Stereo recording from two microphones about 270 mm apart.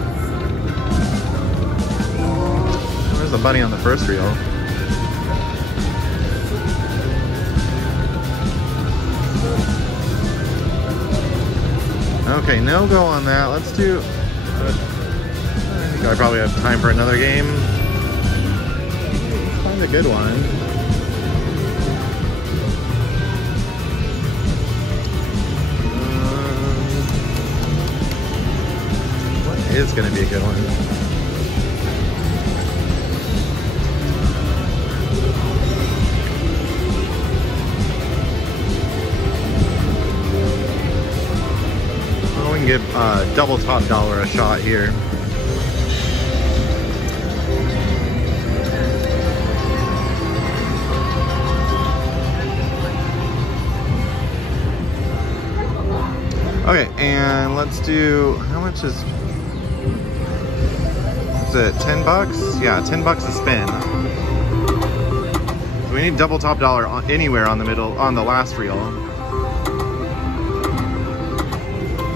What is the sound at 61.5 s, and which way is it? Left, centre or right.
Speech, centre.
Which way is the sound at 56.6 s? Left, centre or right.
Centre.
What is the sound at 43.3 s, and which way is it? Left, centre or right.
Speech, centre.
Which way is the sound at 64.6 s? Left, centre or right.
Centre.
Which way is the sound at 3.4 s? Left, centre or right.
Centre.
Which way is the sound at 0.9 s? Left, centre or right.
Centre.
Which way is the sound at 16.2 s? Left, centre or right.
Centre.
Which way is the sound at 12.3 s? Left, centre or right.
Centre.